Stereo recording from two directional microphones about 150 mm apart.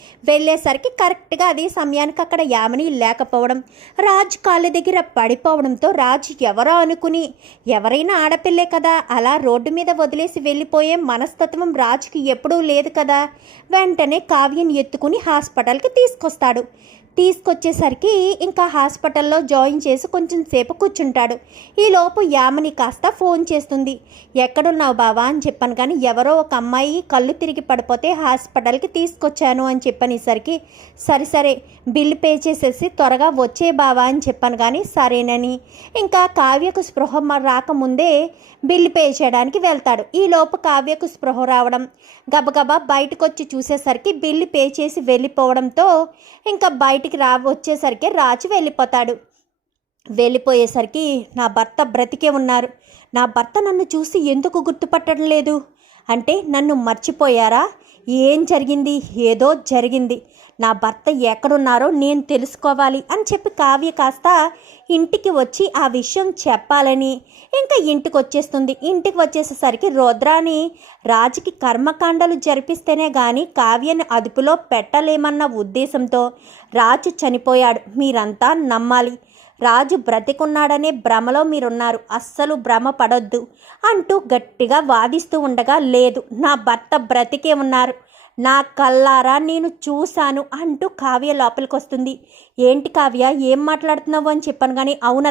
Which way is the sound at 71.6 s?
25° right (ahead or behind).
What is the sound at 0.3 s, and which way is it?
A woman's voice, 30° right (ahead or behind).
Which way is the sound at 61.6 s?
15° right (ahead or behind).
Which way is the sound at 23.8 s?
30° right (ahead or behind).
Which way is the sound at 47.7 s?
25° right (ahead or behind).